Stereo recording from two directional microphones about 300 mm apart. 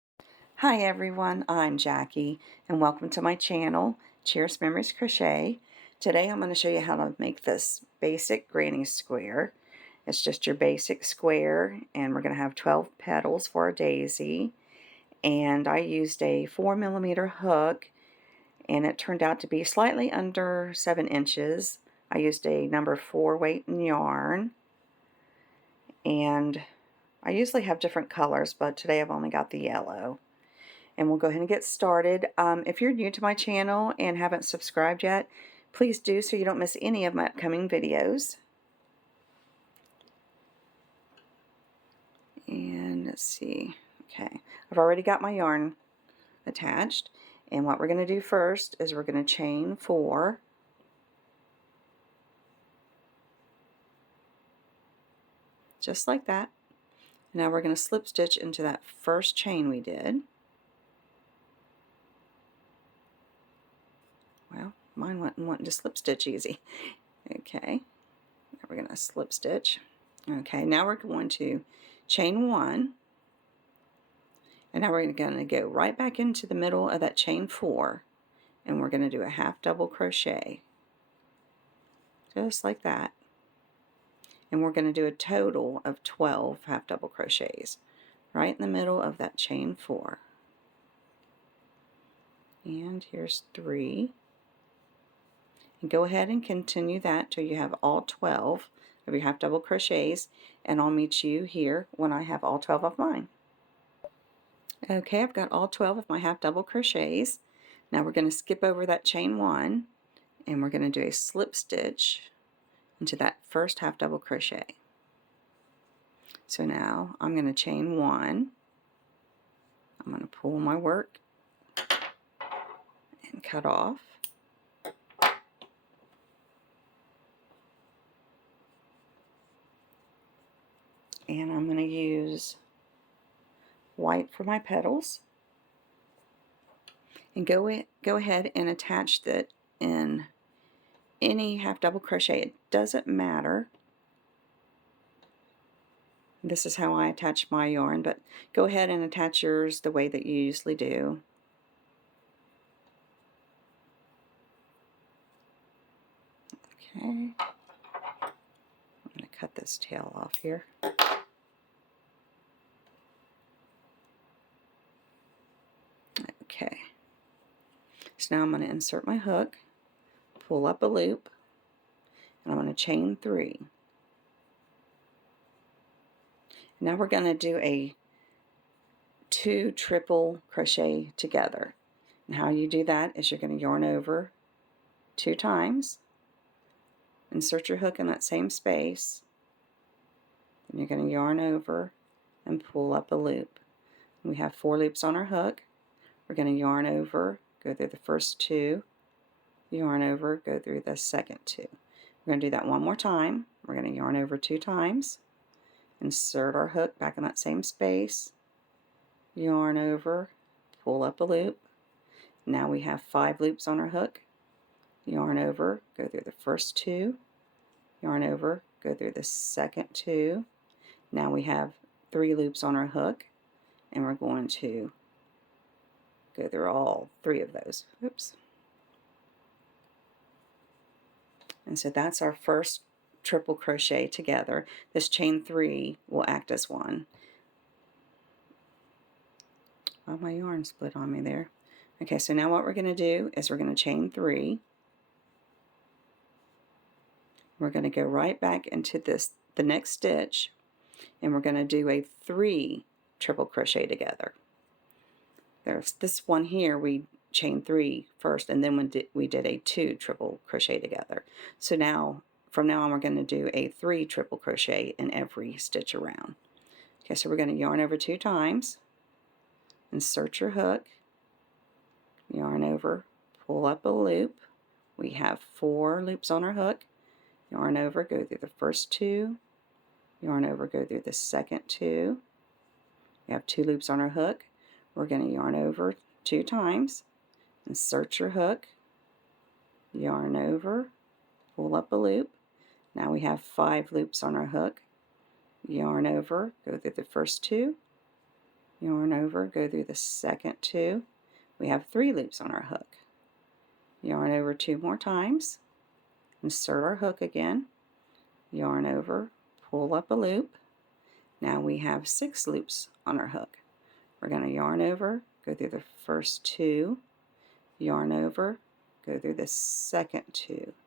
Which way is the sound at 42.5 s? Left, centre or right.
Right.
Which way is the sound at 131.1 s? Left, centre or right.
Right.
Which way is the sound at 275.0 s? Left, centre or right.
Centre.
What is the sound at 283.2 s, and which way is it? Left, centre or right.
Speech, centre.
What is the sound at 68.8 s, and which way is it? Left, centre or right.
Speech, right.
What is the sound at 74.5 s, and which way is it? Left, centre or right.
Speech, right.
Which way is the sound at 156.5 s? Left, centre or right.
Right.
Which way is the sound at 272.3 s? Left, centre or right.
Right.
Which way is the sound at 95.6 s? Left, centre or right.
Right.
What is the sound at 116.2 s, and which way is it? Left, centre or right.
Speech, right.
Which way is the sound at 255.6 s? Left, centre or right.
Right.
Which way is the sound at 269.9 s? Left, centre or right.
Right.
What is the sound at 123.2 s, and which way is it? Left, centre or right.
Speech, right.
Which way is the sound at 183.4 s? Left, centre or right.
Centre.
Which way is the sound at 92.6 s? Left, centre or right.
Right.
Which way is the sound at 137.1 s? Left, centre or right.
Right.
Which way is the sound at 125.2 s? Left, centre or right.
Centre.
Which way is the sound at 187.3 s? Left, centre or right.
Right.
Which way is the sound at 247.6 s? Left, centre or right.
Right.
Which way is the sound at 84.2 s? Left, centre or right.
Right.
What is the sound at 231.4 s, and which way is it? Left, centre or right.
Speech, right.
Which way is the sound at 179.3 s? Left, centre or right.
Right.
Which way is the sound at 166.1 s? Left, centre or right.
Right.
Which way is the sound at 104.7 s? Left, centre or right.
Right.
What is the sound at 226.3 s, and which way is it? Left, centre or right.
Speech, centre.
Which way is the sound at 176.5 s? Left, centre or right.
Centre.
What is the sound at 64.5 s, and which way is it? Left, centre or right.
Speech, right.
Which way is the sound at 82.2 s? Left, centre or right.
Right.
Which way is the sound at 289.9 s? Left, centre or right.
Centre.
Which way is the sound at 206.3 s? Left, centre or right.
Centre.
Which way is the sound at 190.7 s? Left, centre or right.
Centre.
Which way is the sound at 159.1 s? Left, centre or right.
Right.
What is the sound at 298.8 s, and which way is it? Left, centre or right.
Speech, centre.